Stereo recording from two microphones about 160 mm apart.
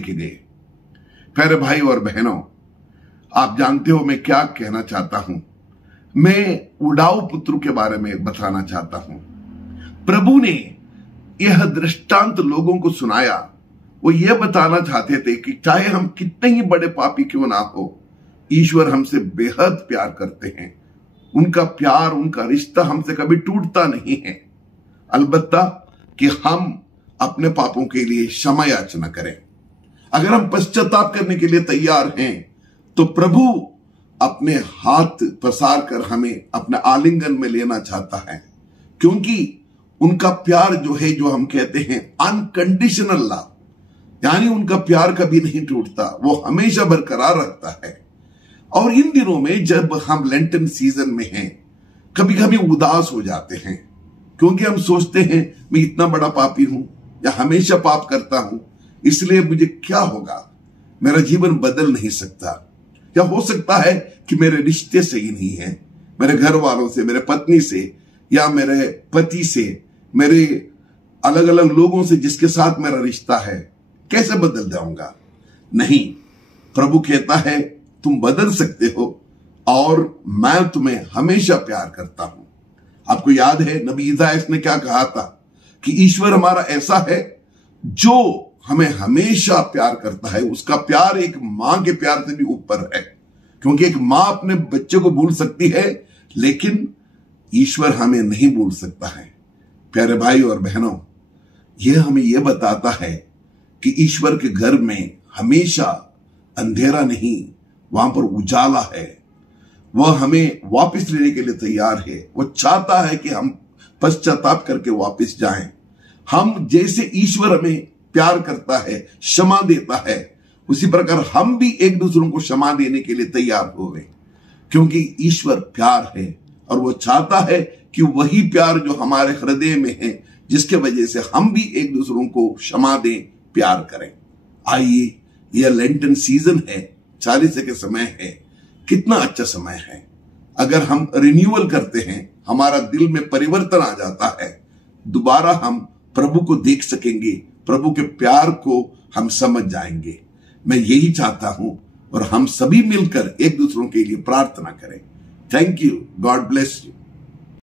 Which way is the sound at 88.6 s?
5° right (ahead or behind).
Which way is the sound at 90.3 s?
5° right (ahead or behind).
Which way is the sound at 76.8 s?
5° right (ahead or behind).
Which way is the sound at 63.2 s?
10° right (ahead or behind).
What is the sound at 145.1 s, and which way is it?
A man's voice, 10° right (ahead or behind).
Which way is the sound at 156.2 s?
10° right (ahead or behind).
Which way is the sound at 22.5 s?
10° right (ahead or behind).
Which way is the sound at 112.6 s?
10° right (ahead or behind).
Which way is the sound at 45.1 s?
10° right (ahead or behind).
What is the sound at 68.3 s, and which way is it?
A man's voice, 10° right (ahead or behind).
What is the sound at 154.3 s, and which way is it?
A man's voice, 35° right (ahead or behind).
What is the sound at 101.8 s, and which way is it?
A man's voice, 10° right (ahead or behind).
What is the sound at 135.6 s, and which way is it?
A man's voice, 10° right (ahead or behind).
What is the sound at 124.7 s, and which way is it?
A man's voice, 10° right (ahead or behind).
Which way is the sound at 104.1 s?
10° right (ahead or behind).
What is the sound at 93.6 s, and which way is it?
A man's voice, 10° right (ahead or behind).